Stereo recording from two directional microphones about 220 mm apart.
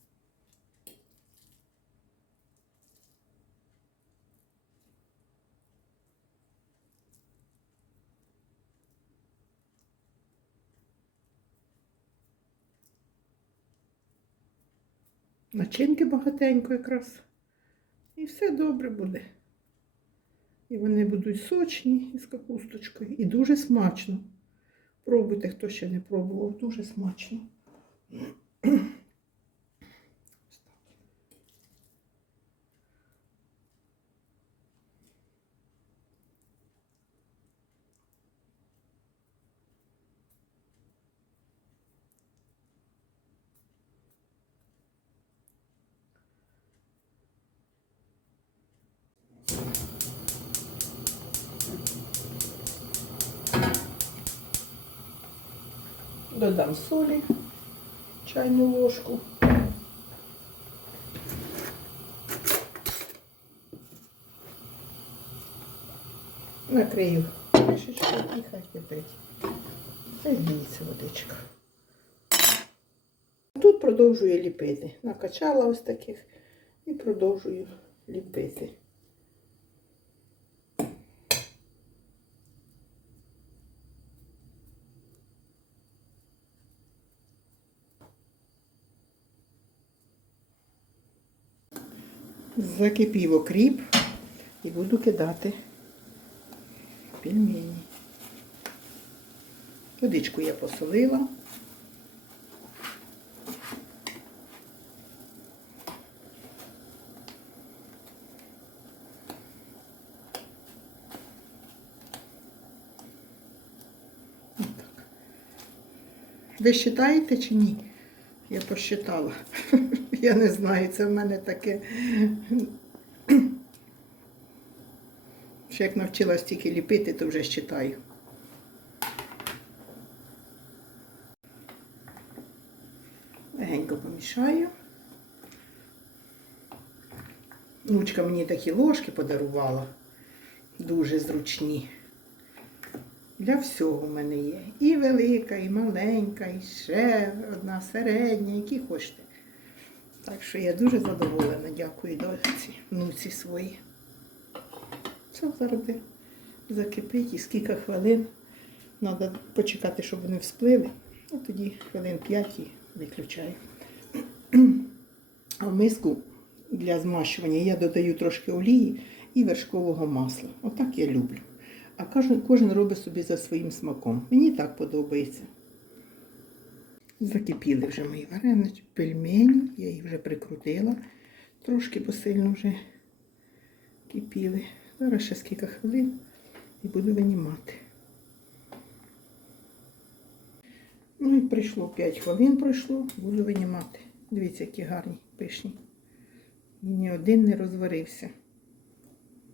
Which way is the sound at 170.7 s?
40° right (ahead or behind).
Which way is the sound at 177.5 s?
50° left (ahead or behind).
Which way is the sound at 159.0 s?
35° right (ahead or behind).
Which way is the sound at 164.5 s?
50° right (ahead or behind).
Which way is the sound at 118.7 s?
50° right (ahead or behind).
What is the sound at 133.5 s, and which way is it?
A woman's voice, 55° right (ahead or behind).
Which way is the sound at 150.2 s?
45° right (ahead or behind).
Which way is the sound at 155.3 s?
50° right (ahead or behind).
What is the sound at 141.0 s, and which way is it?
A woman's voice, 50° right (ahead or behind).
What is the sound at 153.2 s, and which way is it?
A woman's voice, 50° right (ahead or behind).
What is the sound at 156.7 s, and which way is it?
Speech, 50° right (ahead or behind).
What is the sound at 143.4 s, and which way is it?
A woman's voice, 55° right (ahead or behind).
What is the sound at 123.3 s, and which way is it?
Throat clearing, 45° right (ahead or behind).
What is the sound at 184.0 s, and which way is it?
Speech, 45° left (ahead or behind).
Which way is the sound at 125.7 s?
50° right (ahead or behind).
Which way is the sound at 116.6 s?
50° right (ahead or behind).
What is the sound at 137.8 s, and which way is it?
A woman's voice, 50° right (ahead or behind).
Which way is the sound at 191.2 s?
50° left (ahead or behind).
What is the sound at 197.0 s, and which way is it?
Speech, 45° left (ahead or behind).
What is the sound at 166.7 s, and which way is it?
Speech, 35° right (ahead or behind).